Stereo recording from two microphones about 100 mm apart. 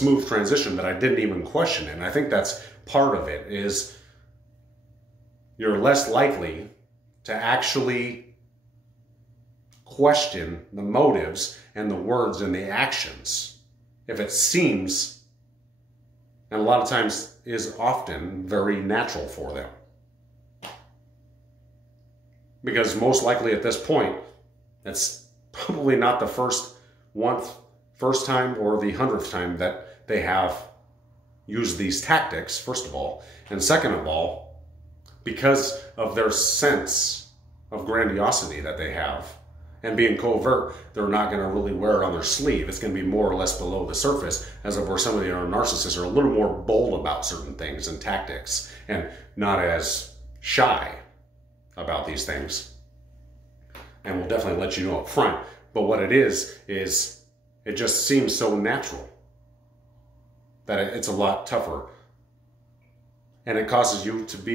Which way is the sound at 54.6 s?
5° right (ahead or behind).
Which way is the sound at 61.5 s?
15° right (ahead or behind).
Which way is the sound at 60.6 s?
5° right (ahead or behind).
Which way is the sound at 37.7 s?
15° right (ahead or behind).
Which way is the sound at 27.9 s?
5° right (ahead or behind).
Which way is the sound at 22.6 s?
5° right (ahead or behind).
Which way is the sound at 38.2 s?
5° right (ahead or behind).